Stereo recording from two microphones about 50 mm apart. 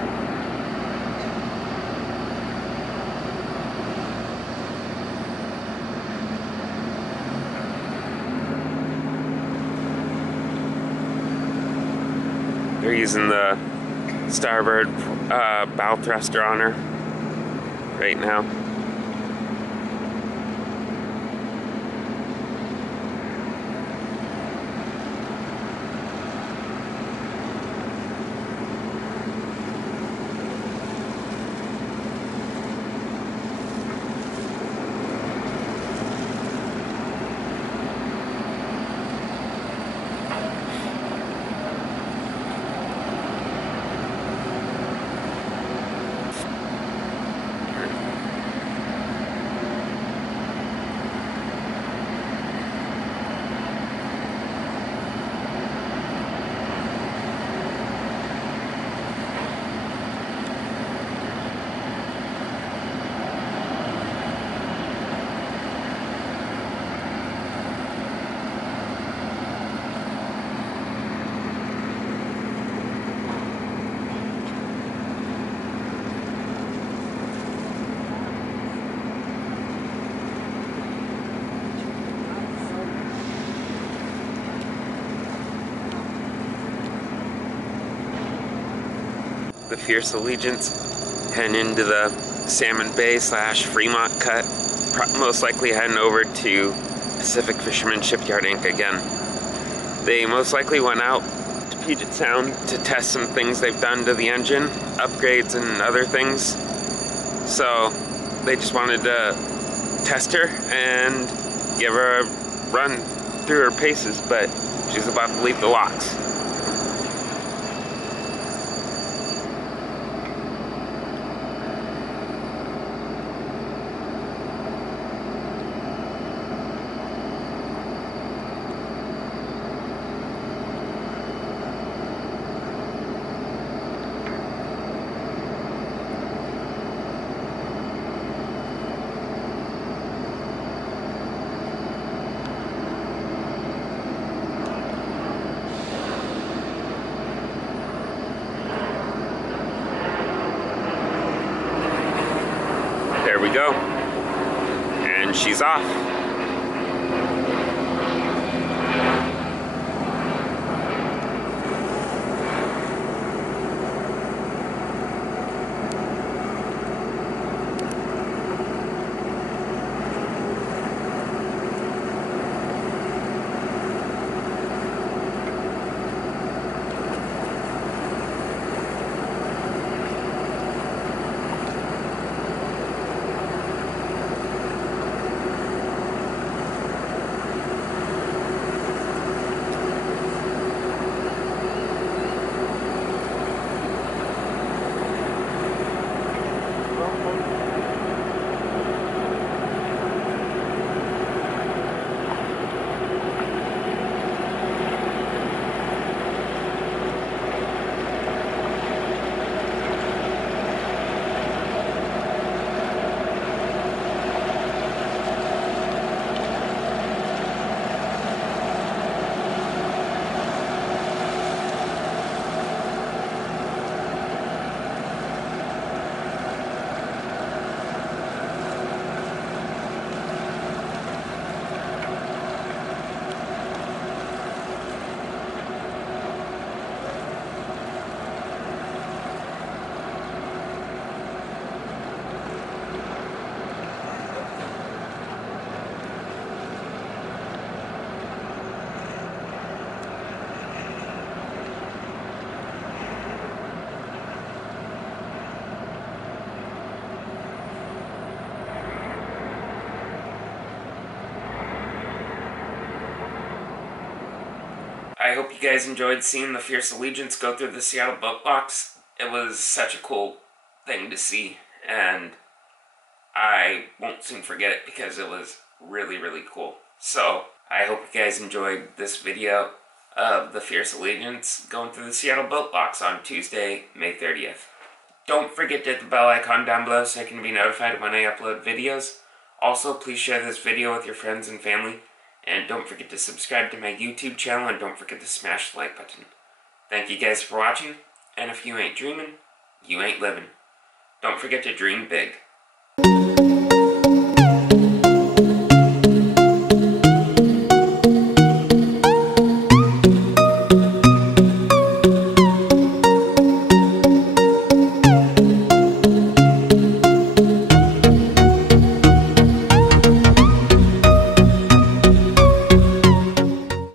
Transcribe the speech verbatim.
They're using the starboard uh, bow thruster on her right now. The Fierce Allegiance heading into the Salmon Bay slash Fremont cut, most likely heading over to Pacific Fishermen Shipyard Incorporated again. They most likely went out to Puget Sound to test some things they've done to the engine, upgrades and other things. So they just wanted to test her and give her a run through her paces, but she's about to leave the locks. There we go, and she's off. I hope you guys enjoyed seeing the Fierce Allegiance go through the Seattle Boat Box. It was such a cool thing to see, and I won't soon forget it because it was really, really cool. So, I hope you guys enjoyed this video of the Fierce Allegiance going through the Seattle Boat Box on Tuesday, May thirtieth. Don't forget to hit the bell icon down below so you can be notified when I upload videos. Also, please share this video with your friends and family. And don't forget to subscribe to my YouTube channel, and don't forget to smash the like button. Thank you guys for watching, and if you ain't dreaming, you ain't living. Don't forget to dream big.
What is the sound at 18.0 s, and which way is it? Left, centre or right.
Speech, centre.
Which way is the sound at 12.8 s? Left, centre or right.
Centre.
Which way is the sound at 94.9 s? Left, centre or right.
Right.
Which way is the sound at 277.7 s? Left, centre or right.
Centre.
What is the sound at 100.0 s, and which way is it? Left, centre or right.
Speech, centre.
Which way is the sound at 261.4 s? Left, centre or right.
Left.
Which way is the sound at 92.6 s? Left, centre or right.
Centre.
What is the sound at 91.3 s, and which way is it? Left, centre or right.
Speech, centre.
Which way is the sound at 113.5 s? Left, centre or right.
Left.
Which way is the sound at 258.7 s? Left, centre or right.
Centre.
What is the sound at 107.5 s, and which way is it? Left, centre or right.
Speech, centre.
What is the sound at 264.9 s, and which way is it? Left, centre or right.
Speech, centre.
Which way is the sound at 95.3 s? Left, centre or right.
Centre.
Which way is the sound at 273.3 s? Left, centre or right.
Centre.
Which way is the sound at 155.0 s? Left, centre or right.
Centre.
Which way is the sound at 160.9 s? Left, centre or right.
Centre.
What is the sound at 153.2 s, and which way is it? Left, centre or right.
Vehicle, centre.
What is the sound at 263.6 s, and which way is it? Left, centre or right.
Vehicle, centre.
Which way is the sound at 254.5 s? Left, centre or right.
Centre.